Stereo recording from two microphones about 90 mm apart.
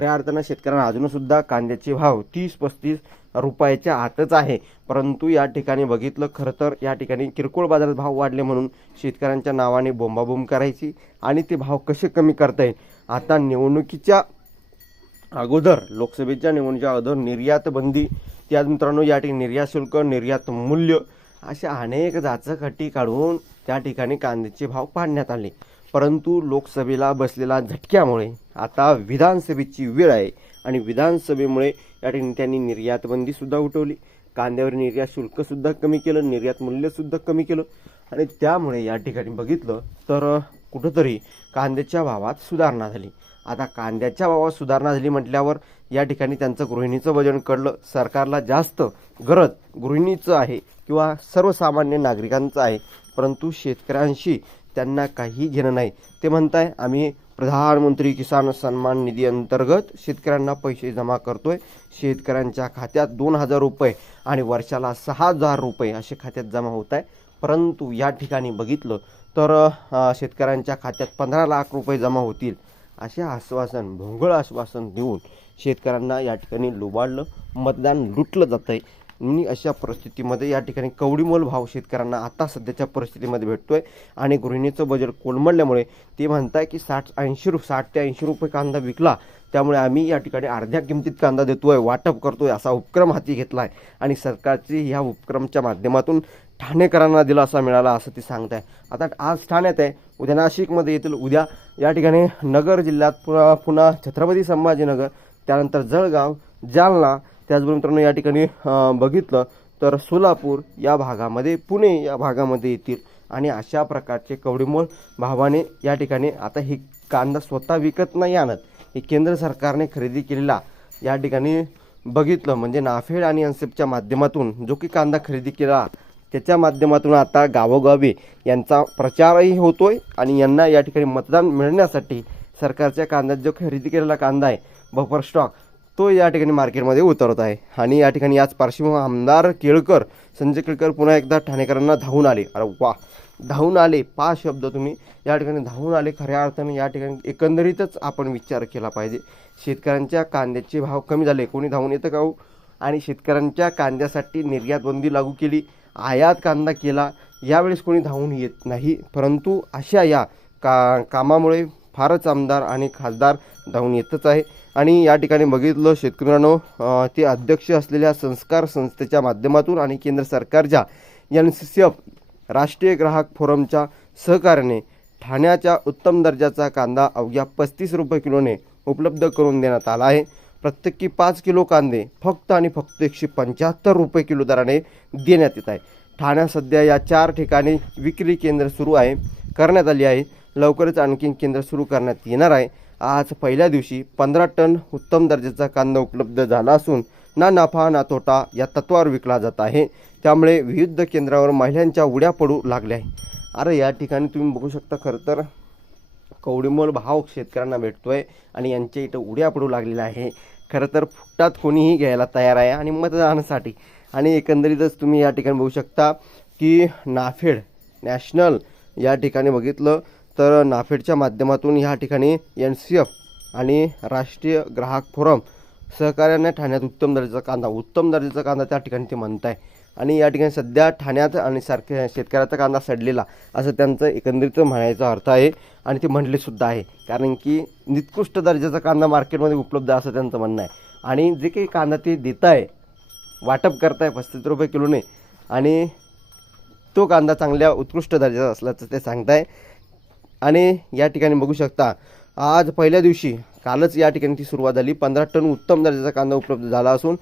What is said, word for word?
या अर्थानं शेतकऱ्यांना अजूनसुद्धा कांद्याचे भाव तीस पस्तीस रुपयाच्या आतच आहे। परंतु या ठिकाणी बघितलं खरं तर या ठिकाणी किरकोळ बाजारात भाव वाढले म्हणून शेतकऱ्यांच्या नावाने बोंबाबोंब करायची आणि ते भाव कसे कमी करता येईल। आता निवडणुकीच्या अगोदर लोकसभेच्या निवडणुकीच्या अगोदर निर्यात बंदी, त्याच मित्रांनो या ठिकाणी निर्यात शुल्क, निर्यात मूल्य अशा अनेक जाचकाठी काढून त्या ठिकाणी कांद्याचे भाव पाडण्यात आले। परंतु लोकसभेला बसलेला झटक्यामुळे आता विधानसभेची वेळ आहे आणि विधानसभेमुळे या ठिकाणी त्यांनी निर्यात बंदीसुद्धा उठवली, कांद्यावर निर्यात शुल्कसुद्धा कमी केलं, निर्यात मूल्यसुद्धा कमी केलं आणि त्यामुळे या ठिकाणी बघितलं तर कुठंतरी कांद्याच्या भावात सुधारणा झाली। आता कांद्याच्या भावात सुधारणा झाली म्हटल्यावर या ठिकाणी त्यांचं गृहिणीचं वजन कळलं। सरकारला जास्त गरज गृहिणीचं आहे किंवा सर्वसामान्य नागरिकांचं आहे, परंतु शेतकऱ्यांशी त्यांना काही घेणं नाही। ते म्हणताय आम्ही प्रधानमंत्री किसान सन्मान निधी अंतर्गत शेतकऱ्यांना पैसे जमा करतोय, शेतकऱ्यांच्या खात्यात दोन हजार रुपये आणि वर्षाला सहा हजार रुपये असे खात्यात जमा होत आहे। परंतु या ठिकाणी बघितलं तर शेतकऱ्यांच्या खात्यात पंधरा लाख रुपये जमा होतील असे आश्वासन, भोंगळ आश्वासन देऊन शेतकऱ्यांना या ठिकाणी लुबाडलं, मतदान लुटलं जातं आहे। आणि अशा परिस्थितीमध्ये या ठिकाणी कवडीमोल भाव शेतकऱ्यांना आता सध्याच्या परिस्थितीमध्ये भेटतोय आणि गृहिणीचं बजेट कोलमडल्यामुळे ते म्हणताय की साठ ऐंशी रु साठ ते ऐंशी रुपये कांदा विकला, त्यामुळे आम्ही या ठिकाणी अर्ध्या किमतीत कांदा देतोय, वाटप करतोय असा उपक्रम हाती घेतला आहे आणि सरकारची ह्या उपक्रमाच्या माध्यमातून ठाणेकरांना दिलासा मिळाला असं ते सांगत आहे। आता आज ठाण्यात आहे, उद्या नाशिकमध्ये येतील, उद्या या ठिकाणी नगर जिल्ह्यात पुन्हा पुन्हा छत्रपती संभाजीनगर, त्यानंतर जळगाव, जालना, त्याचबरोबर मित्रांनो या ठिकाणी बघितलं तर सोलापूर या भागामध्ये, पुणे या भागामध्ये येतील आणि अशा प्रकारचे कवडीमोल भावाने या ठिकाणी आता हे कांदा स्वतः विकत नाही आणत, हे केंद्र सरकारने खरेदी केलेला या ठिकाणी बघितलं म्हणजे नाफेड आणि एनसेपच्या माध्यमातून जो की कांदा खरेदी केला त्याच्या माध्यमातून आता गावोगावी यांचा प्रचारही होतोय आणि यांना या ठिकाणी मतदान मिळण्यासाठी सरकारच्या कांद्यात जो खरेदी केलेला कांदा आहे बफर स्टॉक तो या ठिकाणी मार्केटमध्ये उतरत आहे। आणि या ठिकाणी याच पार्श्वभूमीवर आमदार केळकर, संजय केळकर पुन्हा एकदा ठाणेकरांना धावून आले। अरे वा, धावून आले, पाच शब्द तुम्ही या ठिकाणी धावून आले। खऱ्या अर्थाने या ठिकाणी एकंदरीतच आपण विचार केला पाहिजे, शेतकऱ्यांच्या कांद्याचे भाव कमी झाले, कोणी धावून येतं का हो? आणि शेतकऱ्यांच्या कांद्यासाठी निर्यात बंदी लागू केली, आयात कांदा केला, यावेळेस कोणी धावून येत नाही। परंतु अशा या का कामामुळे फारच आमदार आणि खासदार धावून येतच आहे। आणि या ठिकाणी बघितलं शेतकऱ्यांनो ते अध्यक्ष असलेल्या संस्कार संस्थेच्या माध्यमातून आणि केंद्र सरकारच्या एन सी सी एफ राष्ट्रीय ग्राहक फोरमच्या सहकार्याने ठाण्याच्या उत्तम दर्जाचा कांदा अवघ्या पस्तीस रुपये किलोने उपलब्ध करून देण्यात आला आहे। प्रत्येकी पाच किलो कांदे फक्त आणि फक्त एकशे पंच्याहत्तर रुपये किलो दराने देण्यात येत आहे। ठाण्यात सध्या या चार ठिकाणी विक्री केंद्र सुरू आहे करण्यात आली आहे, लवकरच आणखी केंद्र सुरू करण्यात येणार आहे। आज पहिल्या दिवशी पंधरा टन उत्तम दर्जाचा कांदा उपलब्ध झाला असून ना नफा ना तोटा या तत्वावर विकला जात आहे, त्यामुळे विविध केंद्रावर महिलांच्या उड्या पडू लागल्या आहे। अरे या ठिकाणी तुम्ही बघू शकता खरं तर कवडीमोल भाव शेतकऱ्यांना भेटतोय आणि यांच्या इथं उड्या पडू लागलेल्या आहे। खरं तर फुकटात कोणीही घ्यायला तयार आहे आणि मतदानासाठी। आणि एकंदरीतच तुम्ही या ठिकाणी बघू शकता की नाफेड नॅशनल या ठिकाणी बघितलं तर नाफेडच्या माध्यमातून या ठिकाणी एन सी एफ आणि राष्ट्रीय ग्राहक फोरम सहकार्याने ठाण्यात उत्तम दर्जाचा कांदा उत्तम दर्जाचा कांदा त्या ठिकाणी ते म्हणत आहे। आणि या ठिकाणी सध्या ठाण्यात आणि सारख्या शेतकऱ्याचा कांदा सडलेला असं त्यांचं एकंदरीत म्हणायचा अर्थ आहे आणि ते म्हटलेसुद्धा आहे, कारण की निकृष्ट दर्जाचा कांदा मार्केटमध्ये उपलब्ध असं त्यांचं म्हणणं आहे। आणि जे काही कांदा ते देत आहे वाटप करत आहे पस्तीस रुपये किलोने आणि तो कांदा चांगल्या उत्कृष्ट दर्जाचा असल्याचं ते सांगत आहे। आणि या ठिकाणी बघू शकता आज पहिल्या दिवशी कालच या ठिकाणी ती सुरुवात झाली, पंधरा टन उत्तम दर्जाचा कांदा उपलब्ध झाला असून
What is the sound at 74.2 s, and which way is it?
A man's voice, 15° left (ahead or behind).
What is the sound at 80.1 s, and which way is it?
A man's voice, centre (ahead or behind).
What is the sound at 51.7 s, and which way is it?
Speech, 35° left (ahead or behind).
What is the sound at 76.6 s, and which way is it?
Speech, 30° left (ahead or behind).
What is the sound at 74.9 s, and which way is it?
Speech, 40° left (ahead or behind).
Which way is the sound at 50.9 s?
15° left (ahead or behind).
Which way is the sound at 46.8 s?
5° right (ahead or behind).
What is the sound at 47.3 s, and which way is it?
Speech, centre (ahead or behind).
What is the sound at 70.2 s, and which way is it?
A man's voice, 5° left (ahead or behind).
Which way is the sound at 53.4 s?
5° left (ahead or behind).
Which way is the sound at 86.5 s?
15° left (ahead or behind).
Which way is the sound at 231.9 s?
15° left (ahead or behind).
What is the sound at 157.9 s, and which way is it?
Speech, centre (ahead or behind).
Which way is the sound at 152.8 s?
5° right (ahead or behind).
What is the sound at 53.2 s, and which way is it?
Speech, 20° left (ahead or behind).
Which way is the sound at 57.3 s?
Centre (ahead or behind).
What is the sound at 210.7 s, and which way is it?
Speech, 10° right (ahead or behind).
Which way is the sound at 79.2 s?
80° left.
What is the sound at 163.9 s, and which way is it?
Speech, 5° left (ahead or behind).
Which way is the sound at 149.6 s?
10° right (ahead or behind).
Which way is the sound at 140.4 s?
5° right (ahead or behind).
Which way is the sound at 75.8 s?
65° left (ahead or behind).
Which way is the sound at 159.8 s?
15° right (ahead or behind).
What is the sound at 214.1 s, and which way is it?
Speech, centre (ahead or behind).